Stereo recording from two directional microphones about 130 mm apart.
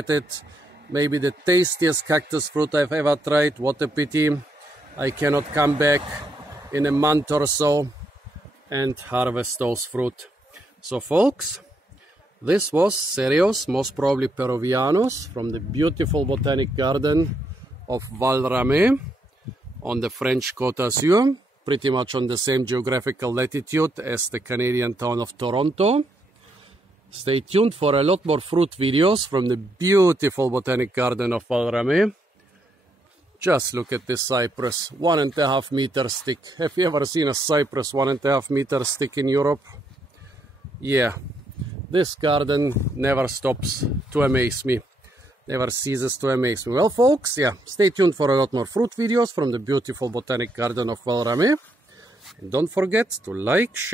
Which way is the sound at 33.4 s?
25° right (ahead or behind).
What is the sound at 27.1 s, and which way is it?
Speech, 50° right (ahead or behind).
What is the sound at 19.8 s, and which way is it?
Speech, centre (ahead or behind).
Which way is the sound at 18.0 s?
20° right (ahead or behind).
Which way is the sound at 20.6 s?
20° right (ahead or behind).